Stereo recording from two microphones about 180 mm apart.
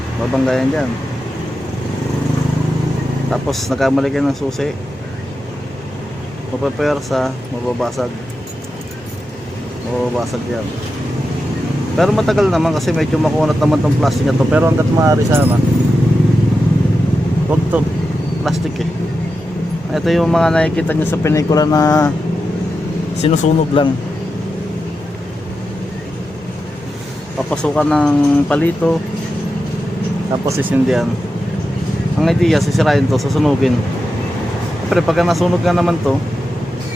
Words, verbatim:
babanggayan dyan. Tapos nagkamali kayo ng susi, mapapersa, mababasag mababasag yan. Pero matagal naman kasi medyo makunat naman tong plastic na to. Pero hanggat maaari sana huwag to plastic eh. Ito yung mga nakikita nyo sa pelikula na sinusunog lang, papasukan ng palito tapos sisindihan. Ang idea, sisirain to, susunugin. Pero pagka nasunog nga naman to,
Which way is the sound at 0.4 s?
5° left (ahead or behind).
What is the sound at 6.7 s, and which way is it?
Speech, centre (ahead or behind).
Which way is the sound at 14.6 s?
15° right (ahead or behind).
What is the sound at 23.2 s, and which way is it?
Speech, 35° left (ahead or behind).